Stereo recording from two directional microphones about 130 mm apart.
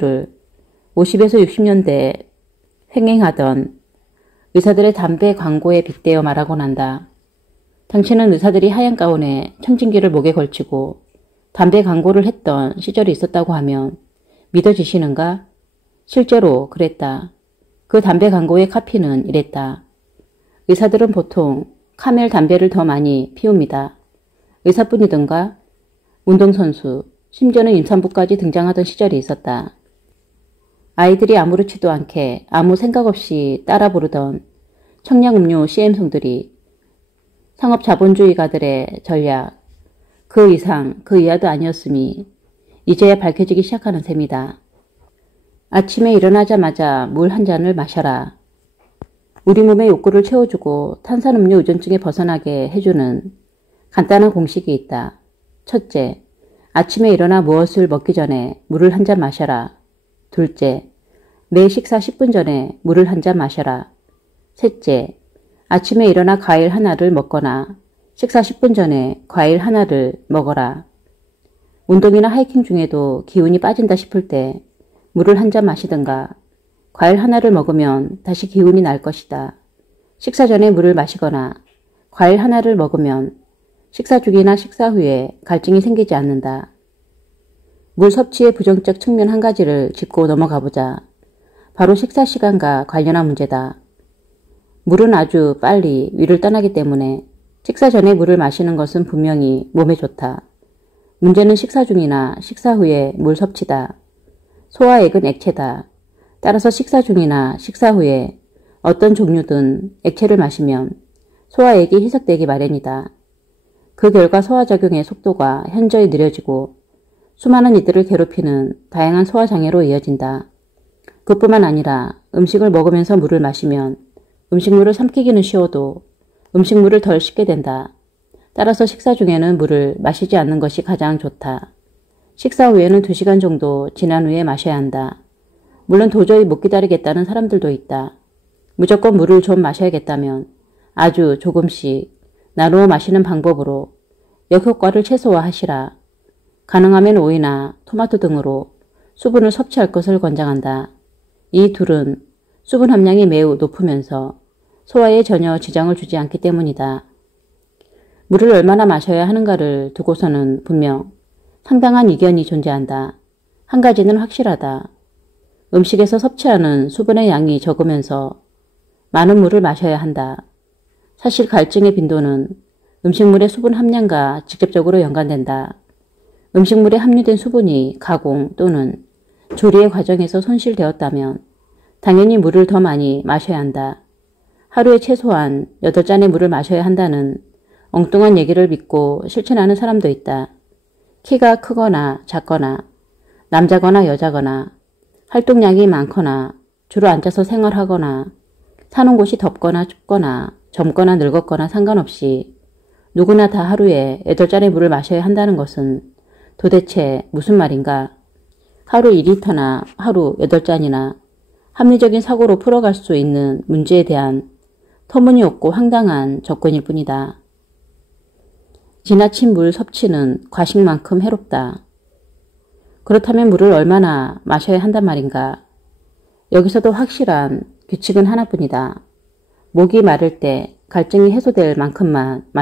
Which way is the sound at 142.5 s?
15° right (ahead or behind).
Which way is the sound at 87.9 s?
20° right (ahead or behind).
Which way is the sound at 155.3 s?
20° right (ahead or behind).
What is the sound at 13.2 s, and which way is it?
Speech, 30° right (ahead or behind).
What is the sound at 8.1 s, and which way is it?
Speech, 15° right (ahead or behind).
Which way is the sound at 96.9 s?
30° right (ahead or behind).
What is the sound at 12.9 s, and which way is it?
Speech, 10° right (ahead or behind).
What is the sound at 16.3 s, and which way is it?
Speech, 20° right (ahead or behind).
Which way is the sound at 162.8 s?
25° right (ahead or behind).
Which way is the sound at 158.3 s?
25° right (ahead or behind).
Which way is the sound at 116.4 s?
15° right (ahead or behind).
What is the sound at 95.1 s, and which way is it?
Speech, 25° right (ahead or behind).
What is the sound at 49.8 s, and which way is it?
Speech, 25° right (ahead or behind).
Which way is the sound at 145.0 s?
30° right (ahead or behind).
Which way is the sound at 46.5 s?
30° right (ahead or behind).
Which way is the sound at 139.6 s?
25° right (ahead or behind).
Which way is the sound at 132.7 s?
25° right (ahead or behind).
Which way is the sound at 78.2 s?
30° right (ahead or behind).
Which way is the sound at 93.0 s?
25° right (ahead or behind).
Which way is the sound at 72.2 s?
30° right (ahead or behind).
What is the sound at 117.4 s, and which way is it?
Speech, 25° right (ahead or behind).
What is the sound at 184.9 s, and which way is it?
Speech, 25° right (ahead or behind).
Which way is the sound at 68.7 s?
30° right (ahead or behind).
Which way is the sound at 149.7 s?
25° right (ahead or behind).